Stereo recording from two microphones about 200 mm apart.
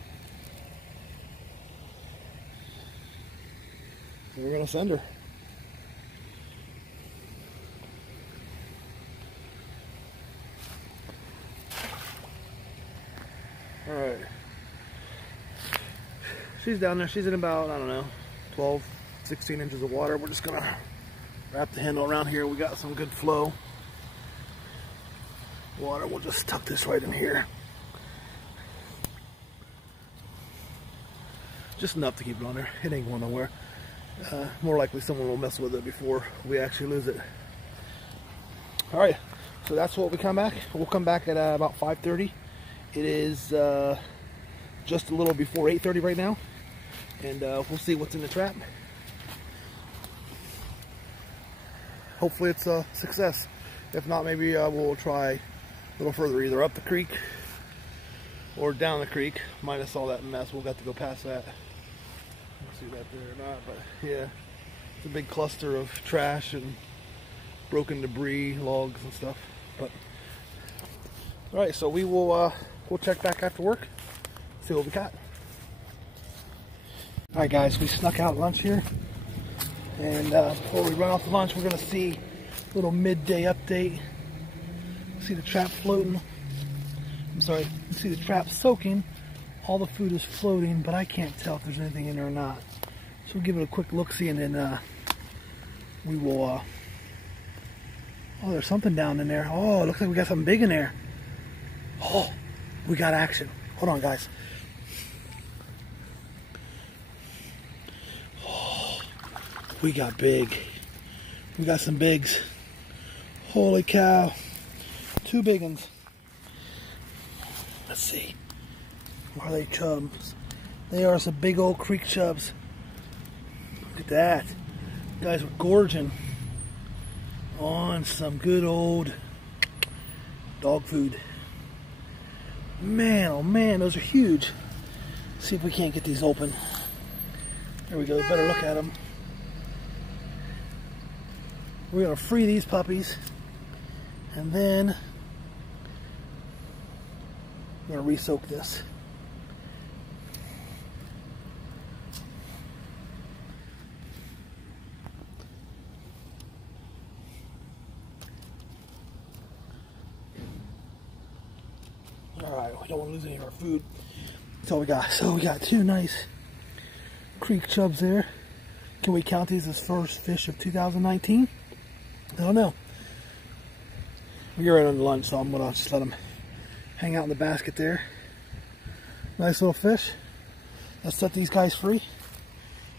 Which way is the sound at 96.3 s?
5° left (ahead or behind).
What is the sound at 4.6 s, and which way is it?
Speech, 25° right (ahead or behind).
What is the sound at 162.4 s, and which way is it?
Speech, 25° left (ahead or behind).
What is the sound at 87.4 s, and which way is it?
Speech, centre (ahead or behind).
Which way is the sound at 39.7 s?
5° left (ahead or behind).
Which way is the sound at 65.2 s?
Centre (ahead or behind).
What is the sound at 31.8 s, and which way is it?
Speech, 10° left (ahead or behind).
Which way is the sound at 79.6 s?
15° left (ahead or behind).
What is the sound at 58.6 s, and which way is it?
Speech, 5° left (ahead or behind).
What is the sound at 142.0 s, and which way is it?
Speech, 10° left (ahead or behind).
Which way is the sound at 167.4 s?
10° left (ahead or behind).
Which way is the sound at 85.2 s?
5° left (ahead or behind).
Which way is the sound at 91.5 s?
10° left (ahead or behind).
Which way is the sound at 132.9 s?
10° left (ahead or behind).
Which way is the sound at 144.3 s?
20° left (ahead or behind).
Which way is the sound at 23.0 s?
10° left (ahead or behind).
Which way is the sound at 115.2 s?
35° left (ahead or behind).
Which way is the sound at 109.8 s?
35° left (ahead or behind).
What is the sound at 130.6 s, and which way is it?
Speech, 10° left (ahead or behind).